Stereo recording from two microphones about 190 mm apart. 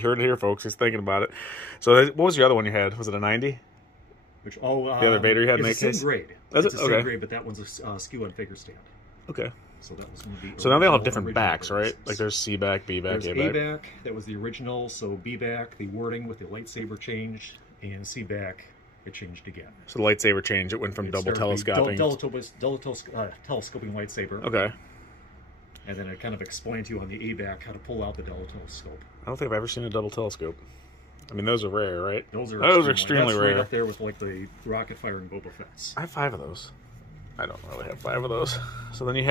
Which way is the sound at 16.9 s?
40° left (ahead or behind).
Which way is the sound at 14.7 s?
90° left.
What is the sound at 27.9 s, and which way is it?
Speech, 90° left.